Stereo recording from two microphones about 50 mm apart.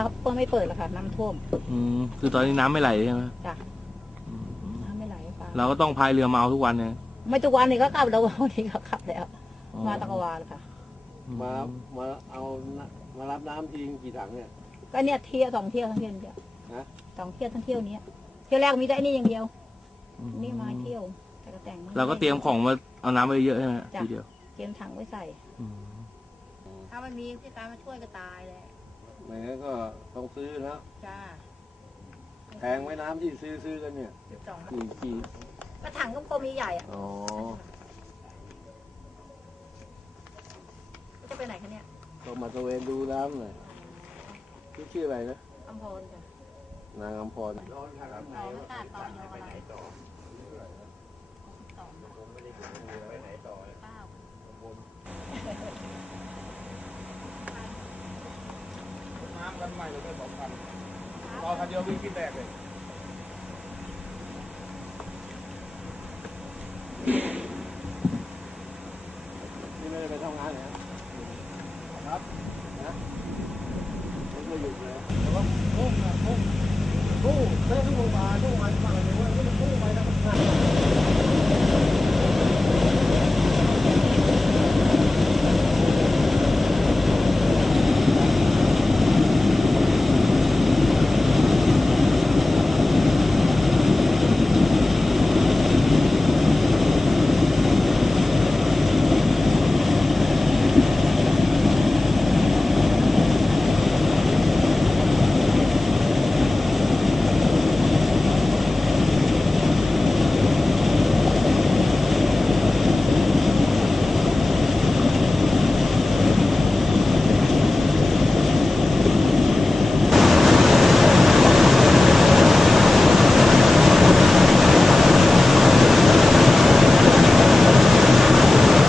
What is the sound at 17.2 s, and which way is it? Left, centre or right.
Speech, centre.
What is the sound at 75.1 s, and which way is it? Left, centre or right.
Vehicle, centre.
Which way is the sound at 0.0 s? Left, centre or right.
Centre.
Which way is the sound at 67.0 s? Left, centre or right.
Right.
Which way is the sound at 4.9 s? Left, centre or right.
Centre.